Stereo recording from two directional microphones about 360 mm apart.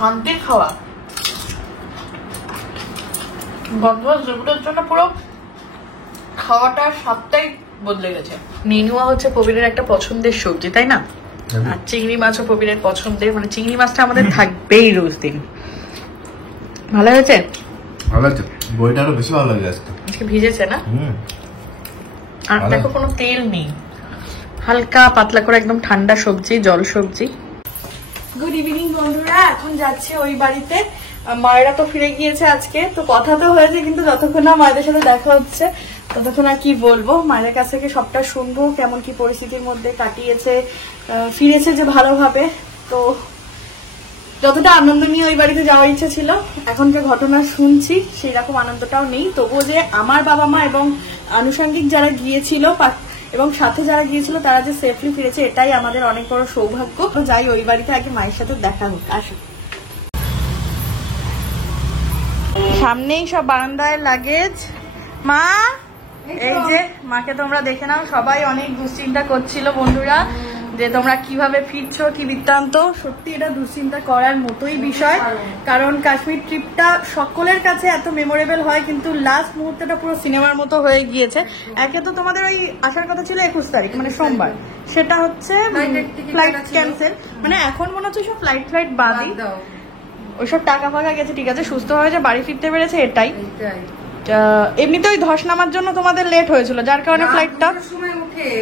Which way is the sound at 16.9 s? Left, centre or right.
Centre.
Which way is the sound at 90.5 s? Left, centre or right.
Centre.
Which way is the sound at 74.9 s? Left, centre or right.
Centre.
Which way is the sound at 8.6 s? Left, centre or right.
Centre.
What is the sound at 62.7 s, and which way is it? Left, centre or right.
A woman's voice, centre.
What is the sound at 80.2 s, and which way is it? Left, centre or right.
A woman's voice, centre.